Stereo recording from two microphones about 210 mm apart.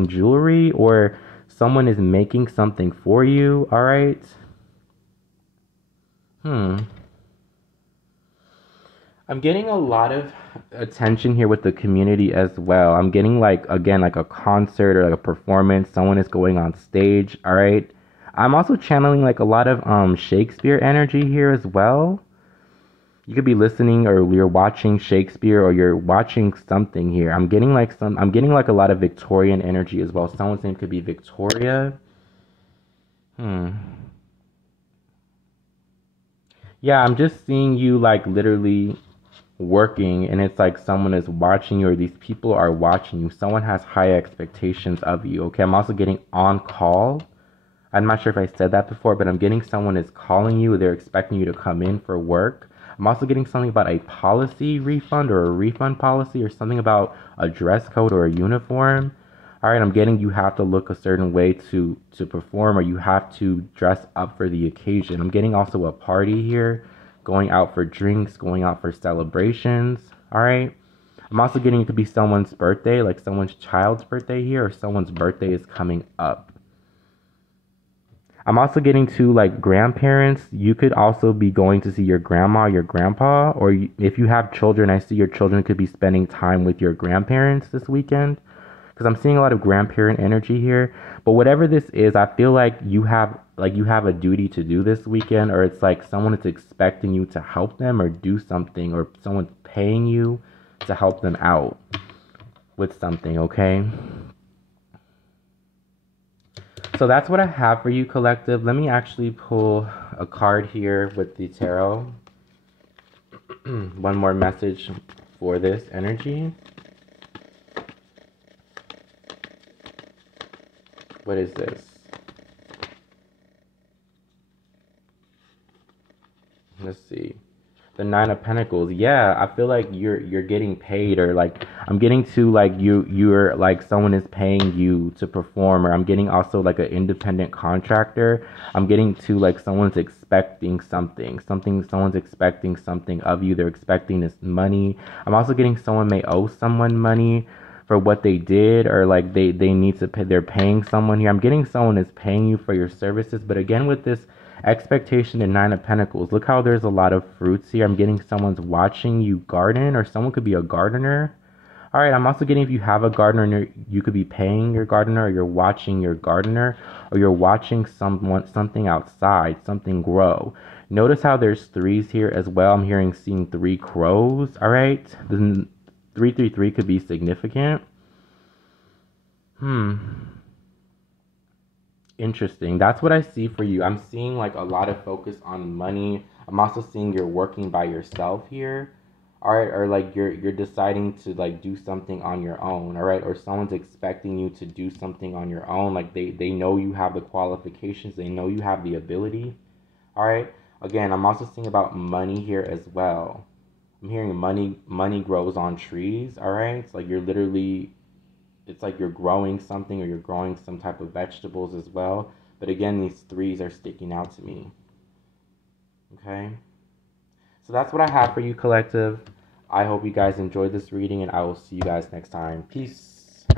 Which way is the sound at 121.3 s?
25° left (ahead or behind).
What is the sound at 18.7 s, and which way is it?
Speech, centre (ahead or behind).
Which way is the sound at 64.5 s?
35° left (ahead or behind).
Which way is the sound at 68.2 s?
30° left (ahead or behind).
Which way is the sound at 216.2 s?
30° left (ahead or behind).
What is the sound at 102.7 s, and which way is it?
Speech, 25° left (ahead or behind).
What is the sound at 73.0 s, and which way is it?
Speech, 30° left (ahead or behind).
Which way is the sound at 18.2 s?
Centre (ahead or behind).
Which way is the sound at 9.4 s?
35° left (ahead or behind).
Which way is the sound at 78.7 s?
Centre (ahead or behind).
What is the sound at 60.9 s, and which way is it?
Speech, 5° left (ahead or behind).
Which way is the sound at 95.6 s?
25° left (ahead or behind).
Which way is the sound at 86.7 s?
5° left (ahead or behind).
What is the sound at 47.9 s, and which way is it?
Speech, 5° left (ahead or behind).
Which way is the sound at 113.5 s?
30° left (ahead or behind).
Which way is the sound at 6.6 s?
30° left (ahead or behind).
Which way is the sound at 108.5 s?
35° left (ahead or behind).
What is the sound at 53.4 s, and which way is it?
Speech, 35° left (ahead or behind).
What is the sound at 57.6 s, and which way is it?
Speech, 10° left (ahead or behind).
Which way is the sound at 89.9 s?
10° left (ahead or behind).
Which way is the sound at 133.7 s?
25° left (ahead or behind).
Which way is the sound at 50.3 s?
35° left (ahead or behind).